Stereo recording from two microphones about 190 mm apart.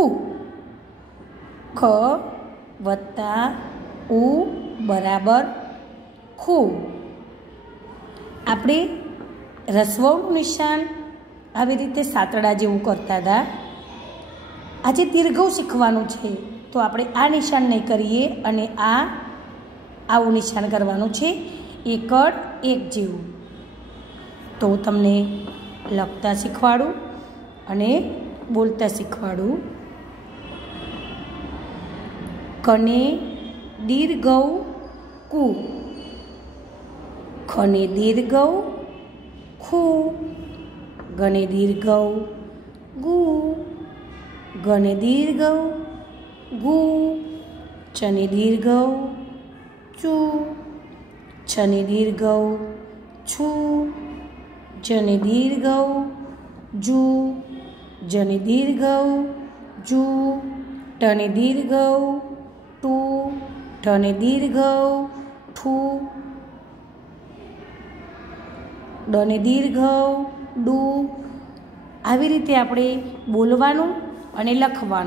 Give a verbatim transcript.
ખ વત્તા ઉ બરાબર ખૂ. આપણે રસવનું નિશાન આવી રીતે સાતડા જેવું કરતા હતા. આજે દીર્ઘવ શીખવાનું છે તો આપણે આ નિશાન નહીં કરીએ અને આ આવું નિશાન કરવાનું છે, એકડ એક જેવું. તો તમને લખતા શીખવાડું અને બોલતા શીખવાડું. કને દીર્ઘવ કુ, ખને દીર્ઘવ ખૂ, ગને દીર્ઘવ ગુ, ગને દીર્ઘવ ગુ, ચને દીર્ઘવ ચુ, છને દીર્ઘવ છું, જને દીર્ઘવ જુ, જને દીર્ઘવ જુ, ટને દીર્ઘવ ટુ, ઠને દીર્ઘવ ઠુ, ડને દીર્ઘવ ડુ. આવી રીતે આપણે બોલવાનું અને લખવાનું.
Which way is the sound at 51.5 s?
20° right (ahead or behind).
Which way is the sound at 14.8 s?
20° right (ahead or behind).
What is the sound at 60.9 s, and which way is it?
A woman's voice, 20° right (ahead or behind).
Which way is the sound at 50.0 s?
20° right (ahead or behind).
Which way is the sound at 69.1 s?
20° right (ahead or behind).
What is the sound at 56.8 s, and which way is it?
A woman's voice, 20° right (ahead or behind).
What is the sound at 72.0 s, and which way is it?
A woman's voice, 20° right (ahead or behind).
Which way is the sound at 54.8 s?
20° right (ahead or behind).